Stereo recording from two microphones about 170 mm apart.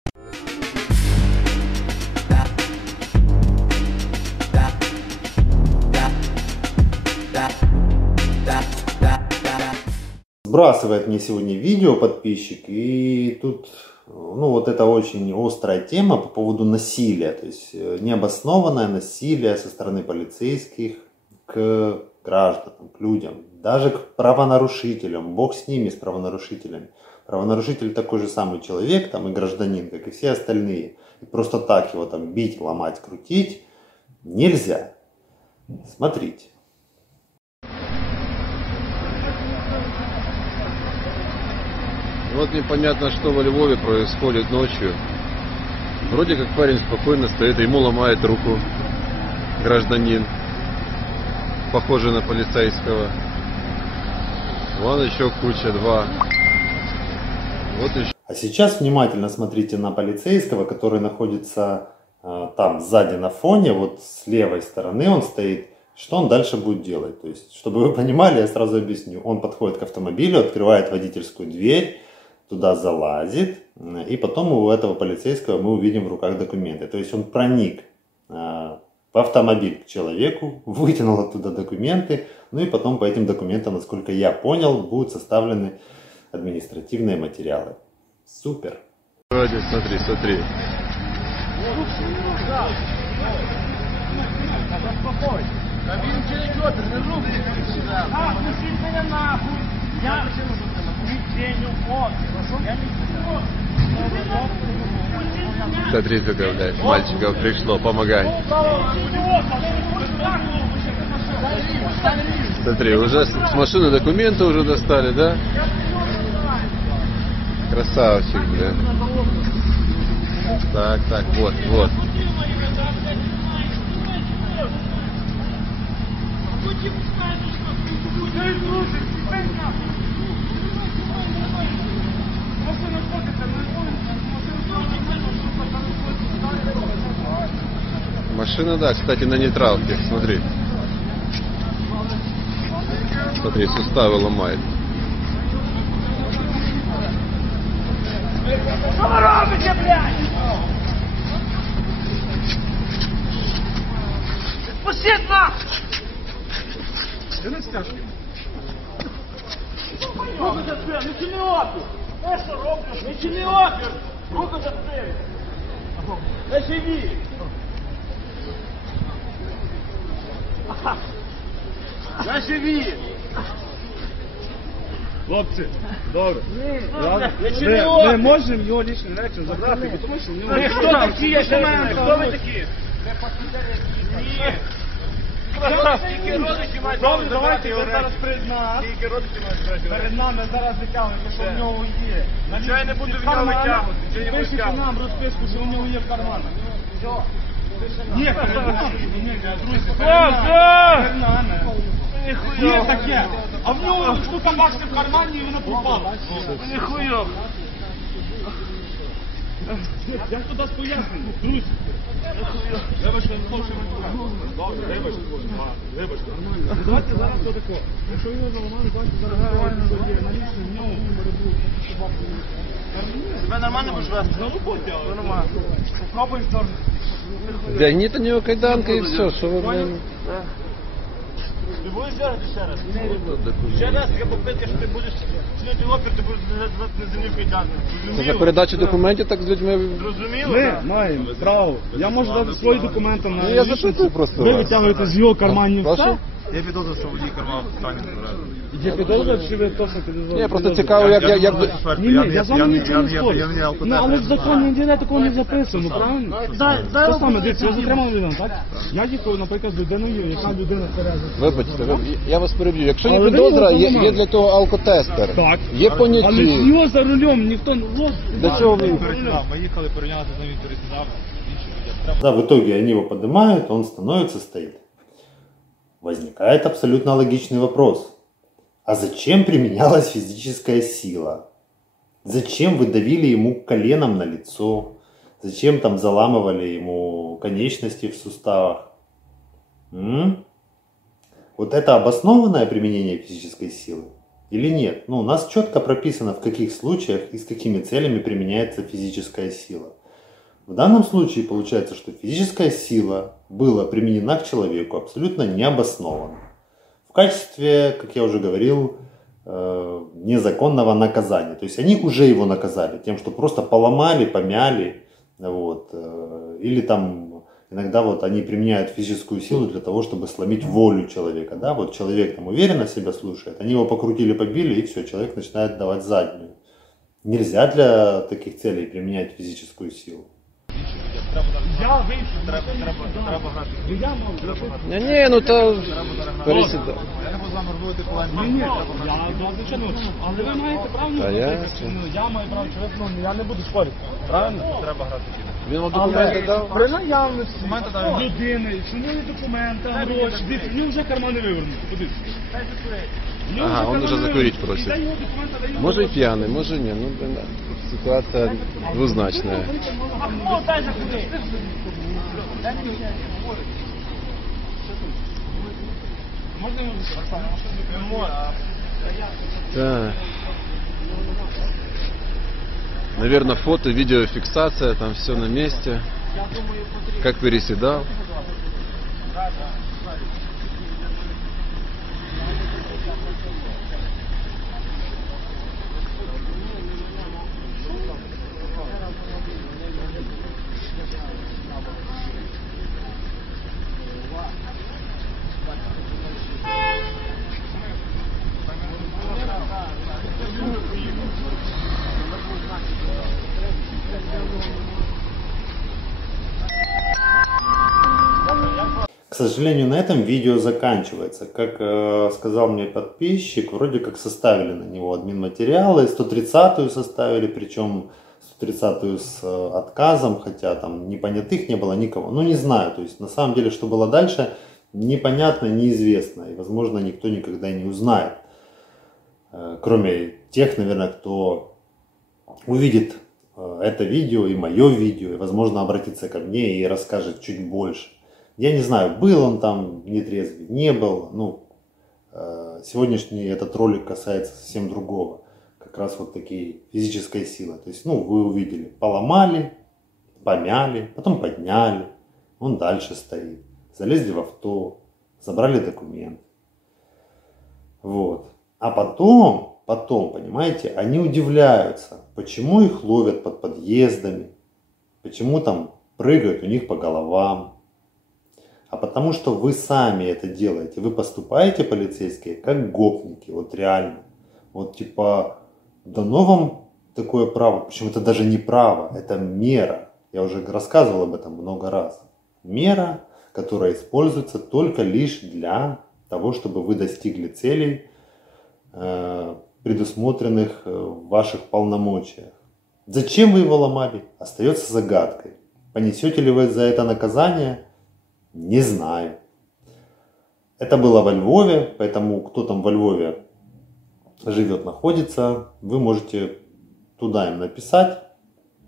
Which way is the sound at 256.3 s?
20° right (ahead or behind).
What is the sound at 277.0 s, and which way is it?
Speech, 5° left (ahead or behind).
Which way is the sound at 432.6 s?
Centre (ahead or behind).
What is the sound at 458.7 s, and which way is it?
Speech, 5° left (ahead or behind).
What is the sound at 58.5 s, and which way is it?
Speech, 5° left (ahead or behind).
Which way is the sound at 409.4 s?
Centre (ahead or behind).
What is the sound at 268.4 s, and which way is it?
Speech, 15° left (ahead or behind).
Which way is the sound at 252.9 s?
15° left (ahead or behind).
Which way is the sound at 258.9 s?
45° left (ahead or behind).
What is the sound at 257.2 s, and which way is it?
A man's voice, 60° left (ahead or behind).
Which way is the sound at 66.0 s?
Centre (ahead or behind).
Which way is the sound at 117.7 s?
Centre (ahead or behind).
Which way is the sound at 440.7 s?
5° left (ahead or behind).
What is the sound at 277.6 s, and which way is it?
Speech, 5° left (ahead or behind).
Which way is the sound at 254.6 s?
65° left (ahead or behind).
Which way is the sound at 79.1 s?
Centre (ahead or behind).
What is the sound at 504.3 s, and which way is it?
Speech, 5° left (ahead or behind).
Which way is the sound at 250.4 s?
Centre (ahead or behind).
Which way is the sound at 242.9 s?
50° left (ahead or behind).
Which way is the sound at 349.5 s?
60° left (ahead or behind).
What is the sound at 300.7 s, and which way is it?
Speech, 5° left (ahead or behind).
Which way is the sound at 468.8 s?
5° left (ahead or behind).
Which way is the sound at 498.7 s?
Centre (ahead or behind).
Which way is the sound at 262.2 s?
15° left (ahead or behind).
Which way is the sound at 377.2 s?
Centre (ahead or behind).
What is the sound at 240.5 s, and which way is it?
A man's voice, 65° left (ahead or behind).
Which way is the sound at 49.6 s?
Centre (ahead or behind).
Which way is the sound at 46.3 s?
5° right (ahead or behind).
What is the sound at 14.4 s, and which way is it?
Speech, 10° left (ahead or behind).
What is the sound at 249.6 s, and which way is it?
A man's voice, 65° left (ahead or behind).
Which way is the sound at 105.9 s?
Centre (ahead or behind).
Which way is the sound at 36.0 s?
5° left (ahead or behind).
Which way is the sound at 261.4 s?
Centre (ahead or behind).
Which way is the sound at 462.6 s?
5° left (ahead or behind).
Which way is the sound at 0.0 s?
Centre (ahead or behind).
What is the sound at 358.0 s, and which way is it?
Speech, 15° right (ahead or behind).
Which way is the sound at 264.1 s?
35° left (ahead or behind).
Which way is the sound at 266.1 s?
75° left (ahead or behind).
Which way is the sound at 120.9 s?
Centre (ahead or behind).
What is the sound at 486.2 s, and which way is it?
Speech, 5° left (ahead or behind).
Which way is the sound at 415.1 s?
5° left (ahead or behind).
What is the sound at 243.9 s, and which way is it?
A man's voice, 20° right (ahead or behind).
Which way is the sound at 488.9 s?
5° left (ahead or behind).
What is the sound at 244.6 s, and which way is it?
Speech, 45° left (ahead or behind).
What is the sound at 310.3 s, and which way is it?
Speech, centre (ahead or behind).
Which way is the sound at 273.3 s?
5° left (ahead or behind).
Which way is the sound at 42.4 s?
5° left (ahead or behind).